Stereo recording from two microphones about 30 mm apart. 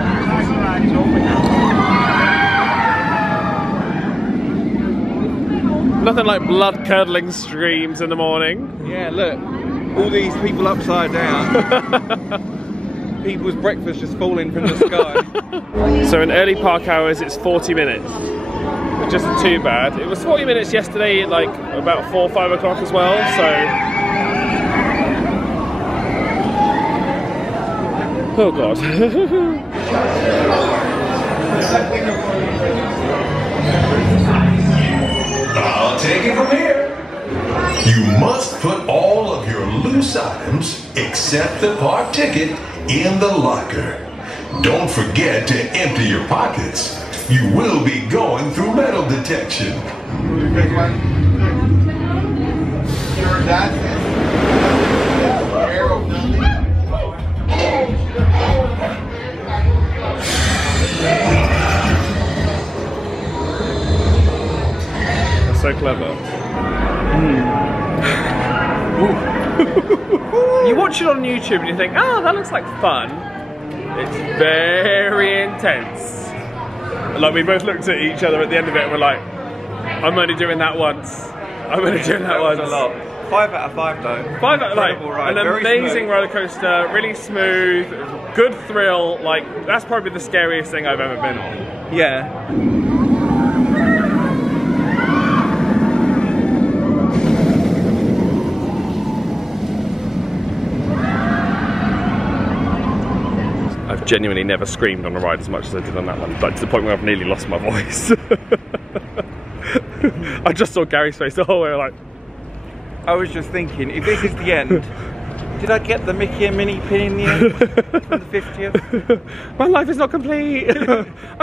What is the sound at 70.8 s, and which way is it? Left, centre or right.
Speech, centre.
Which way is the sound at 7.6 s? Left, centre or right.
Left.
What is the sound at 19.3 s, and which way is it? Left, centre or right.
Speech, centre.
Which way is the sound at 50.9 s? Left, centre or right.
Centre.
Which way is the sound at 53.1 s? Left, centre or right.
Centre.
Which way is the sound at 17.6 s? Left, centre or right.
Right.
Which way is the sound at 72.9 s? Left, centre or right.
Centre.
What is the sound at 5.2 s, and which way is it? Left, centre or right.
Vehicle, left.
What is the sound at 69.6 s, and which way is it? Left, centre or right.
Speech, centre.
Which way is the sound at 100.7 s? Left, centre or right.
Centre.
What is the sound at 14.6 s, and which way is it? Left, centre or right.
Speech, left.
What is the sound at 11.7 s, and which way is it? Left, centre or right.
Speech, left.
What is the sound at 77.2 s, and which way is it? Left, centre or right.
Speech, centre.